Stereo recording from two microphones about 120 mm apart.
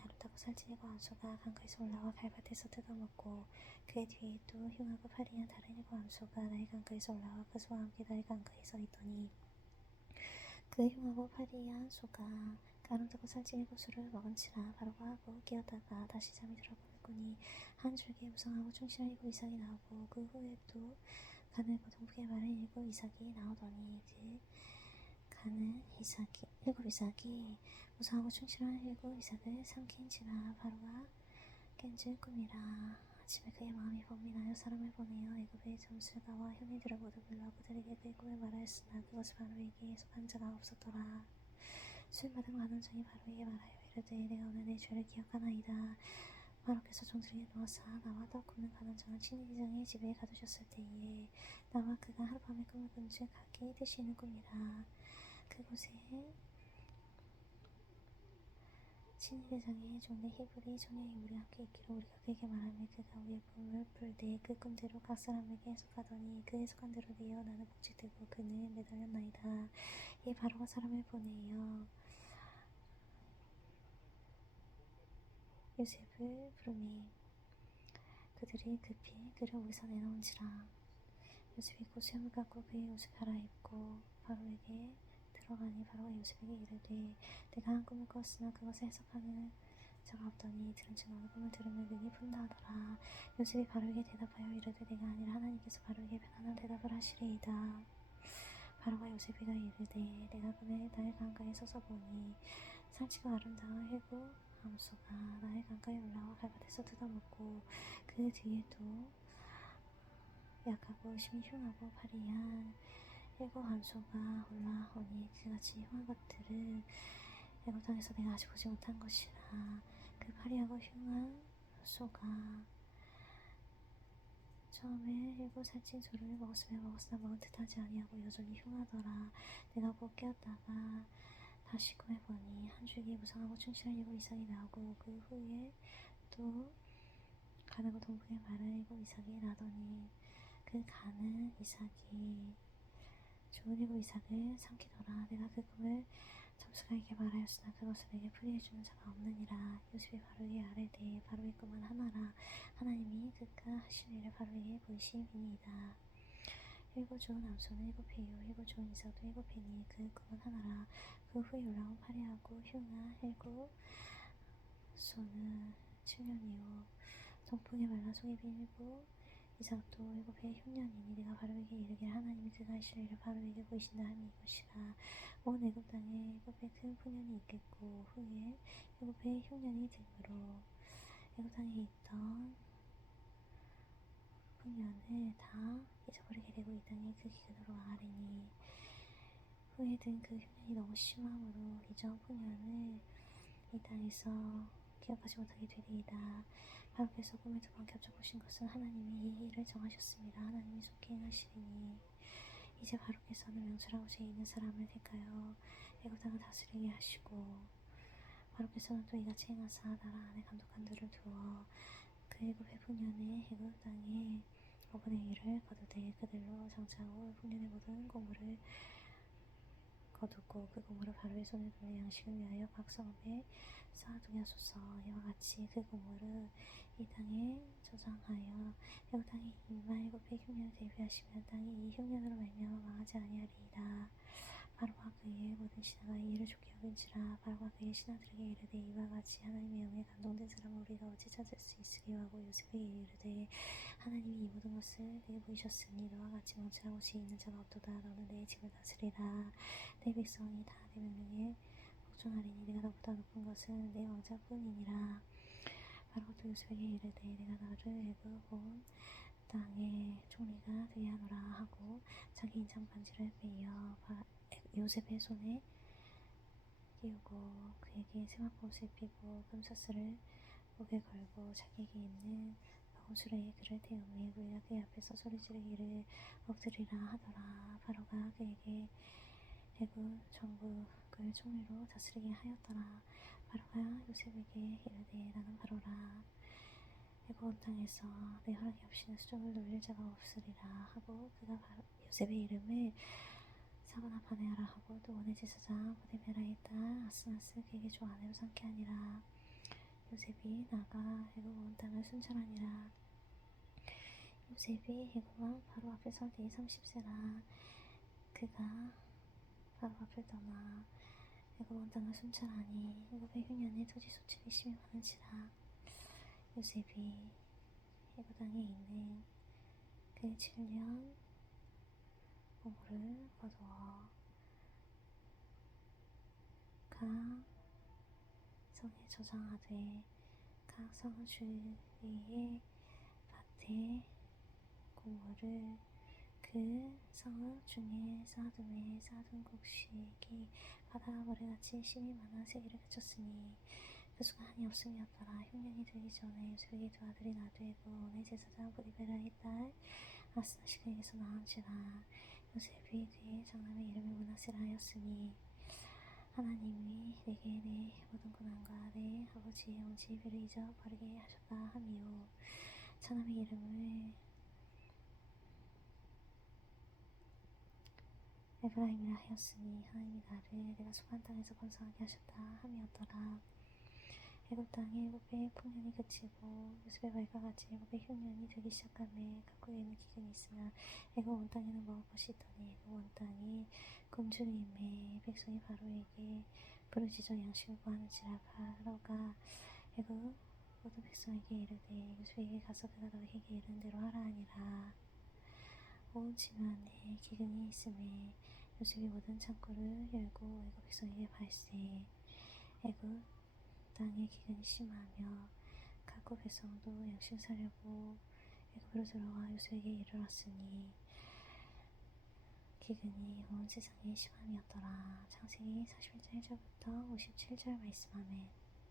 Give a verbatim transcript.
다루다가 설진이가 원수가 강가에서 올라와 갈밭에서 뜯어먹고 그의 뒤에 또 흉하고 파리한 다른 일곱 원수가 나의 강가에서 올라와 그 소와 함께 나의 강가에 서 있더니 그 흉하고 파리한 소가 가로다고 살찐 일곱 수를 먹은지라 바라고 하고 깨었다가 다시 잠이 들어버렸더니 한 줄기에 무성하고 충실한 일곱 이삭이 나오고 그 후에 또 가늘고 동북에 마른 일곱 이삭이 나오더니 그 가는 이삭이 일곱 이삭이 무성하고 충실한 일곱 이삭을 삼킨지라 바로가 깬줄 꿈이라. 아침에 그의 마음이 범민하여 사람을 보내어 애굽의 점술가와 흉내들을 모두 불러 그들에게 그의 꿈을 말하였으나 그것을 바로에게 속한 자가 없었더라. 수임 받은 관원장이 바로에게 말하여 이르되 내가 오늘 내 죄를 기억하나이다. 바로께서 종들에게 놓아사 나와 떡 굽는 관원장을 친위대장의 집에 가두셨을 때에 나와 그가 하룻밤에 꿈을 꾼즉 각기 뜻이 있는 꿈이라. 그곳에 친위대장의 종내 히브리 처녀의 우리 함께 있기로 우리가 그에게 말하며 그가 우리의 꿈을 풀되 그 꿈대로 각 사람에게 해석하더니 그 해석한 대로 되어 나는 복직되고 그는 매달렸나이다. 이 바로가 사람을 보내어 요셉을 부르니 그들이 급히 그를 우리서 내놓은지라. 요셉이 곧 수염을 깎고 그의 옷을 갈아입고 바로에게 들어가니 바로가 요셉에게 이르되 내가 한 꿈을 꿨으나 그것을 해석하는 자가 없더니 들은 즉 너는 꿈을 들으면 능히 푼다 하더라. 요셉이 바로에게 대답하여 이르되 내가 아니라 하나님께서 바로에게 편안한 대답을 하시리이다. 바로가 요셉에게 이르되 내가 그의 나의 강가에 서서 보니 상치고 아름다운 해고 암소가 나의 강가에 올라와 갈밭에서 뜯어먹고 그 뒤에도 약하고 심히 흉하고 파리한 일곱 암소가 올라오니 그같이 흉한 것들을 애굽 땅에서 내가 아직 보지 못한 것이라. 그 파리하고 흉한 소가 처음에 일곱 살찐 소를 먹었으며 먹었으나 먹은 듯하지 아니하고 여전히 흉하더라. 내가 곧 깨었다가 다시 꿈에 보니 한 줄기에 무성하고 충실한 일곱 이삭이 나오고 그 후에 또 가늘고 동북에 마른 일곱 이삭이 나더니 그 가는 이삭이 좋은 일곱 이삭을 삼키더라. 내가 그 꿈을 점수가에게 말하였으나 그것을 내게 풀이해주는 자가 없느니라. 요셉이 바로에게 아뢰되 바로의 꿈은 하나라. 하나님이 그가 하신 일을 바로에게 보이심이니이다. 일곱 좋은 암소는 일곱 해요 일곱 좋은 이삭도 일곱 해니 그 꿈은 하나라. 그 후에 올라온 파리하고 흉한 일곱 소는 칠 년이요 동풍에 말라 속에 빈 일곱 이삭도 일곱 해의 흉년이니 내가 바로에게 이르기를 하나님이 그가 하실 일을 바로에게 보이신다 함이 이것이라. 온 애굽 땅에 일곱 해의 큰 풍년이 있겠고 후에 일곱 해의 흉년이 되므로 애굽 땅에 있던 풍년을 다 잊어버리게 되고 이 땅이 그 기근으로 망하리니 후에 든 그 흉년이 너무 심함으로 이전 풍년을 이 땅에서 기억하지 못하게 되리이다. 바로께서 꿈을 두 번 겹쳐보신 것은 하나님이 이 일을 정하셨습니다. 하나님이 속히 행하시리니 이제 바로께서는 명철하고 죄 있는 사람을 택하여 애굽 땅을 다스리게 하시고 바로께서는 또 이같이 행하사 나라 안에 감독한 들을 두어 그 애굽의 풍년에 애굽 땅에 오분의 일을 거두되 그들로 장차올 풍년의 모든 공물을 거두고 그 공으로 바로의 손을 돌려 양식을 위하여 각 성읍에 쌓아두게 하소서. 이와 같이 그 공으로 이 땅에 저장하여 애굽 땅에 이만 일곱의 흉년을 대비하시면 땅이 이 흉년으로 말미암아 망하지 아니하리이다. 바로가 그의 모든 신하가 이 일을 좋게 여긴지라. 바로가 그의 신하들에게 이르되 이와 같이 하나님의 영에 감동된 사람을 우리가 어찌 찾을 수 있으리요 하고 요셉에게 이르되 하나님이 이 모든 것을 내게 보이셨으니 너와 같이 멈추라고 지혜 있는 자가 없도다. 너는 내 집을 다스리라. 내 백성이 다 내 명령에 복종하리니 내가 너보다 높은 것은 내 왕자뿐이니라. 바로가 또 요셉에게 이르되 내가 너를 애굽 온 땅의 총리가 되게 하노라 하고 자기 인장 반지를 빼어 요셉의 손에 끼우고 그에게 세마포옷을 입히고 금사슬을 목에 걸고 자기에게 있는 바구술에 그를 태우매 그가 그의 앞에서 소리지르기를 엎드리라 하더라. 바로가 그에게 애굽 전국을 총리로 다스리게 하였더라. 바로가 요셉에게 이르되 나는 바로라. 애굽 온 땅에서 내 허락이 없이 내 수종을 놀릴 자가 없으리라 하고 그가 바로 요셉의 이름을 사바나 바네아라 하고 또 원의 제사장 보데메라의 딸 아스나스 그에게 조 아내로 삼게 하니라. 요셉이 나가 애굽 온 땅을 순찰하니라. 요셉이 애굽 왕 바로 앞에 설 때에 삼십 세라. 그가 바로 앞을 떠나 애굽 온 땅을 순찰하니 애굽의 흉년에 토지 소출이 심히 많은지라. 요셉이 애굽 땅에 있는 그 칠 년 보물을 거두어 각 성에 저장하되 각 성 주위의 밭에 고물을 그 성읍 중에 쌓아둠에 쌓아둔 곡식이 바다가 모래같이 심히 많아 세기를 그쳤으니 그 수가 한이 없음이었더라. 흉년이 들기 전에 요셉에게 두 아들이 나되고 원의 제사장 보디베라의 딸 아스나시 그에게서 낳은지라. 요셉이 그의 장남의 이름을 므낫세라 하였으니 하나님이 내게 내 모든 고난과 내 아버지의 온 지혜를 잊어버리게 하셨다 하미요. 장남의 이름을 에브라임이라 하였으니 하나님이 나를 내가 속한 땅에서 번성하게 하셨다 함이었더라. 애굽 땅에 애굽의 풍년이 그치고 요셉의 말과 같이 애굽의 흉년이 되기 시작하매 각국에는 기근이 있으나 애굽 온 땅에는 먹을 것이 있더니 애굽 온 땅이 굶주림에 백성이 바로에게 부르짖어 양식을 구하는지라. 바로가 애굽 모든 백성에게 이르되 요셉에게 가서 그가 너희에게 이른 대로 하라 하니라. 온 지면에 기근이 있음에 요셉이 모든 창고를 열고 애굽 백성에게 발세. 애굽 땅에 기근이 심하며 각국 백성도 양식을 사려고 애굽으로 들어와 요셉에게 이르렀으니 기근이 온 세상에 심함이었더라. 창세기 사십일 장 일 절부터 오십칠 절 말씀. 아멘.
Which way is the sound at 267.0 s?
15° left (ahead or behind).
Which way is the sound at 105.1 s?
20° left (ahead or behind).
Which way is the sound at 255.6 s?
15° left (ahead or behind).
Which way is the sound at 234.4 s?
15° left (ahead or behind).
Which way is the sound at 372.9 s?
15° left (ahead or behind).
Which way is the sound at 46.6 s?
20° left (ahead or behind).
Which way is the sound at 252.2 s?
20° left (ahead or behind).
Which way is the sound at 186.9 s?
20° left (ahead or behind).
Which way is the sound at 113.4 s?
15° left (ahead or behind).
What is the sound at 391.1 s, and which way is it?
Speech, 20° left (ahead or behind).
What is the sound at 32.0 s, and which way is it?
A woman's voice, 20° left (ahead or behind).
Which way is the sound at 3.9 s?
20° left (ahead or behind).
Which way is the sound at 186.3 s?
20° left (ahead or behind).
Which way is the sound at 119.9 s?
20° left (ahead or behind).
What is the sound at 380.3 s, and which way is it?
Speech, 20° left (ahead or behind).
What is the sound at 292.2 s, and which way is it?
Speech, 15° left (ahead or behind).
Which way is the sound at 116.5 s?
20° left (ahead or behind).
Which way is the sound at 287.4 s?
15° left (ahead or behind).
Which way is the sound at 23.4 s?
20° left (ahead or behind).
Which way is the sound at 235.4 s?
15° left (ahead or behind).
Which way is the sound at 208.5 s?
15° left (ahead or behind).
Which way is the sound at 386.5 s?
20° left (ahead or behind).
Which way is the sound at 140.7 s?
15° left (ahead or behind).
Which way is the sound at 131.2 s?
15° left (ahead or behind).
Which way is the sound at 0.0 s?
20° left (ahead or behind).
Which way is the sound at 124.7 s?
20° left (ahead or behind).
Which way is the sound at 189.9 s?
15° left (ahead or behind).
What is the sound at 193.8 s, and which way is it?
Speech, 15° left (ahead or behind).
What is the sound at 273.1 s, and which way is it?
Speech, 15° left (ahead or behind).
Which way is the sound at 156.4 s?
20° left (ahead or behind).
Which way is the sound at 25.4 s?
20° left (ahead or behind).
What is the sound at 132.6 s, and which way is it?
Speech, 15° left (ahead or behind).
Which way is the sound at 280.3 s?
15° left (ahead or behind).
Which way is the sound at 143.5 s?
15° left (ahead or behind).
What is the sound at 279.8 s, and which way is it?
Whispering, 15° left (ahead or behind).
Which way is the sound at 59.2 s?
20° left (ahead or behind).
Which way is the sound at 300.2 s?
15° left (ahead or behind).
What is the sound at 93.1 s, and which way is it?
Speech, 20° left (ahead or behind).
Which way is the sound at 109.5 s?
20° left (ahead or behind).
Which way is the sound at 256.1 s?
20° left (ahead or behind).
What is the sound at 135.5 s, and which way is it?
Speech, 15° left (ahead or behind).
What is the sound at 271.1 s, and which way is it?
Speech, 15° left (ahead or behind).